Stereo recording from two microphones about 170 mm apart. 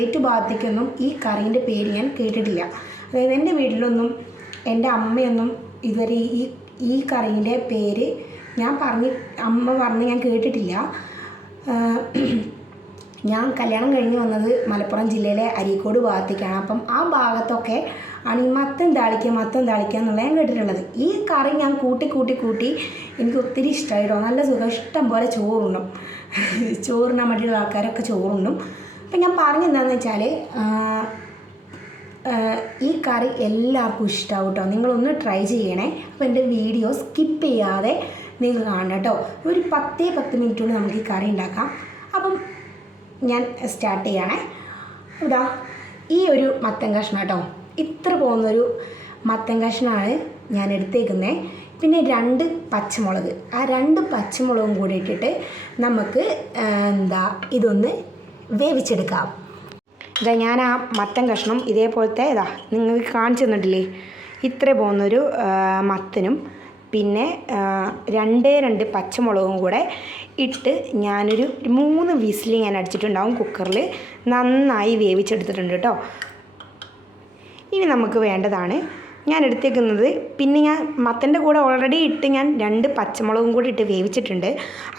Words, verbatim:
ഏറ്റവും ഭാഗത്തേക്കൊന്നും ഈ കറീൻ്റെ പേര് ഞാൻ കേട്ടിട്ടില്ല. അതായത് എൻ്റെ വീട്ടിലൊന്നും എൻ്റെ അമ്മയൊന്നും ഇതുവരെ ഈ ഈ കറീൻ്റെ പേര് ഞാൻ പറഞ്ഞ് അമ്മ പറഞ്ഞ് ഞാൻ കേട്ടിട്ടില്ല. ഞാൻ കല്യാണം കഴിഞ്ഞ് വന്നത് മലപ്പുറം ജില്ലയിലെ അരീക്കോട് ഭാഗത്തേക്കാണ്. അപ്പം ആ ഭാഗത്തൊക്കെ ആണ് ഈ മത്തൻ താളിക്കുക മത്തൻ താളിക്കുക എന്നുള്ള ഞാൻ കേട്ടിട്ടുള്ളത്. ഈ കറി ഞാൻ കൂട്ടി കൂട്ടി കൂട്ടി എനിക്ക് ഒത്തിരി ഇഷ്ടമായിട്ടോ. നല്ല സുഖം, ഇഷ്ടം പോലെ ചോറുണ്ണും. ചോറിനാൻ വേണ്ടിയുള്ള ആൾക്കാരൊക്കെ ചോറുണ്ണും. അപ്പം ഞാൻ പറഞ്ഞെന്താണെന്ന് വെച്ചാൽ ഈ കറി എല്ലാവർക്കും ഇഷ്ടമാവും കേട്ടോ. നിങ്ങളൊന്ന് ട്രൈ ചെയ്യണേ. അപ്പോൾ എൻ്റെ വീഡിയോ സ്കിപ്പ് ചെയ്യാതെ നിങ്ങൾ കാണണം കേട്ടോ. ഒരു പത്തേ പത്ത് മിനിറ്റ് കൊണ്ട് നമുക്ക് ഈ കറി ഉണ്ടാക്കാം. അപ്പം ഞാൻ സ്റ്റാർട്ട് ചെയ്യണേ. ഇതാ ഈ ഒരു മത്തൻ കഷ്ണം കേട്ടോ, ഇത്ര പോകുന്നൊരു മത്തൻ കഷ്ണമാണ് ഞാൻ എടുത്തേക്കുന്നത്. പിന്നെ രണ്ട് പച്ചമുളക്, ആ രണ്ട് പച്ചമുളകും കൂടി ഇട്ടിട്ട് നമുക്ക് എന്താ ഇതൊന്ന് വേവിച്ചെടുക്കാം. ഇതാ ഞാൻ ആ മത്തൻ കഷ്ണം ഇതേപോലത്തെ ഇതാ നിങ്ങൾക്ക് കാണിച്ചു തന്നിട്ടില്ലേ, ഇത്ര പോകുന്നൊരു മത്തനും പിന്നെ രണ്ടേ രണ്ട് പച്ചമുളകും കൂടെ ഇട്ട് ഞാനൊരു മൂന്ന് വിസിൽ ഞാൻ അടിച്ചിട്ടുണ്ടാവും കുക്കറിൽ. നന്നായി വേവിച്ചെടുത്തിട്ടുണ്ട് കേട്ടോ. ഇനി നമുക്ക് വേണ്ടതാണ് ഞാൻ എടുത്തേക്കുന്നത്. പിന്നെ ഞാൻ മത്തൻ്റെ കൂടെ ഓൾറെഡി ഇട്ട് ഞാൻ രണ്ട് പച്ചമുളകും കൂടി ഇട്ട് വേവിച്ചിട്ടുണ്ട്.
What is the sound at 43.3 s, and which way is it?
A woman's voice, 15° left (ahead or behind).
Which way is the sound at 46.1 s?
25° left (ahead or behind).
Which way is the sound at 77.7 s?
Centre (ahead or behind).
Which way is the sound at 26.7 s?
20° left (ahead or behind).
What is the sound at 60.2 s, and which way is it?
A woman's voice, 10° right (ahead or behind).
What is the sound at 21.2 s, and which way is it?
A woman's voice, 20° left (ahead or behind).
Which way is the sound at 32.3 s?
20° left (ahead or behind).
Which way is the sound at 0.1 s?
15° left (ahead or behind).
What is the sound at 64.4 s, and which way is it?
A woman's voice, centre (ahead or behind).